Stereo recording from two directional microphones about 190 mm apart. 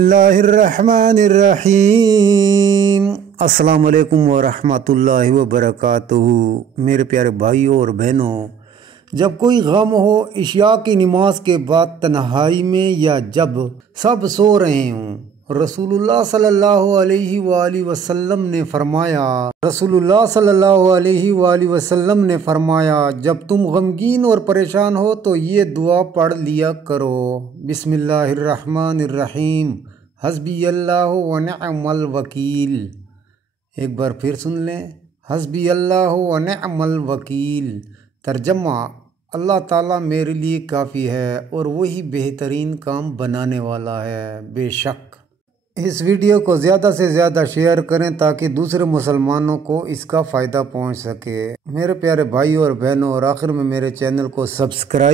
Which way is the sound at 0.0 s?
45° right (ahead or behind).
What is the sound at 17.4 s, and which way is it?
A man's voice, 20° right (ahead or behind).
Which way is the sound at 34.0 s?
20° right (ahead or behind).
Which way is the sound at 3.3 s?
45° right (ahead or behind).